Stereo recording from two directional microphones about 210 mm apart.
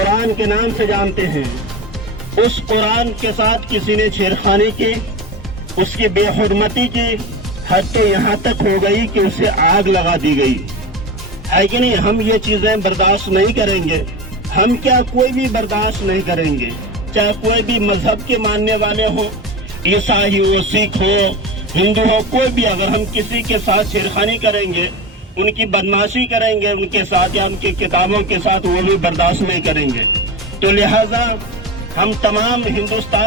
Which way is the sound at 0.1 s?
55° right (ahead or behind).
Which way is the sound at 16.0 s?
60° right (ahead or behind).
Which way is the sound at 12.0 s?
35° right (ahead or behind).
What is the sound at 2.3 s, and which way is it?
Speech, 60° right (ahead or behind).